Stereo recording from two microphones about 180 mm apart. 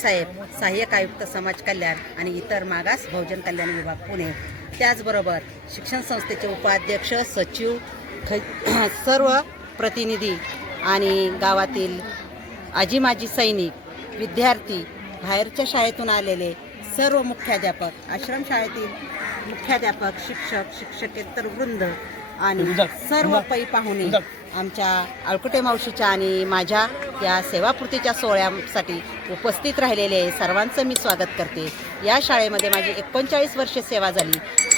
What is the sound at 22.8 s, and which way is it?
Speech, 10° left (ahead or behind).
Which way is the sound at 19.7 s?
70° left (ahead or behind).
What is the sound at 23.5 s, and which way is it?
Speech, 55° left (ahead or behind).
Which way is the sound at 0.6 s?
60° right (ahead or behind).